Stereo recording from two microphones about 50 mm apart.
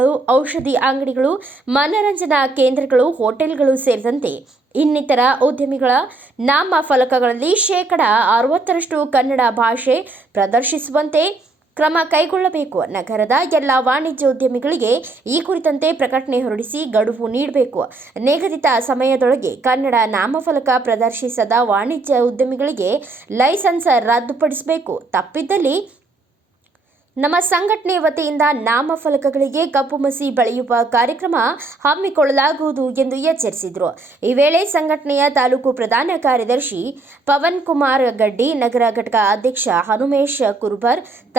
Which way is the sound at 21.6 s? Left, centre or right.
Right.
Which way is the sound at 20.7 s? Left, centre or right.
Right.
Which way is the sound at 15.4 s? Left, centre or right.
Right.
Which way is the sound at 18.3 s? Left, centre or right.
Right.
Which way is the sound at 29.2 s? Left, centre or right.
Right.